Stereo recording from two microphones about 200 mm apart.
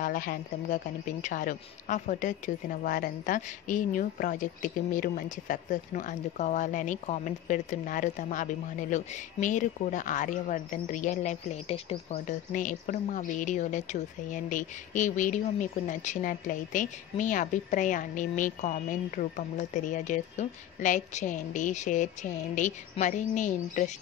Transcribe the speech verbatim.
చాలా హ్యాండ్సమ్గా కనిపించారు. ఆ ఫొటోస్ చూసిన వారంతా ఈ న్యూ ప్రాజెక్ట్కి మీరు మంచి సక్సెస్ను అందుకోవాలని కామెంట్స్ పెడుతున్నారు తమ అభిమానులు. మీరు కూడా ఆర్యవర్ధన్ రియల్ లైఫ్ లేటెస్ట్ ఫొటోస్ని ఎప్పుడు మా వీడియోలో చూసేయండి. ఈ వీడియో మీకు నచ్చినట్లయితే మీ అభిప్రాయాన్ని మీ కామెంట్ రూపంలో తెలియజేస్తూ లైక్ చేయండి, షేర్ చేయండి. మరిన్ని ఇంట్రెస్ట్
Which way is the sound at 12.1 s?
40° left (ahead or behind).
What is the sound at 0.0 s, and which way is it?
Speech, 45° left (ahead or behind).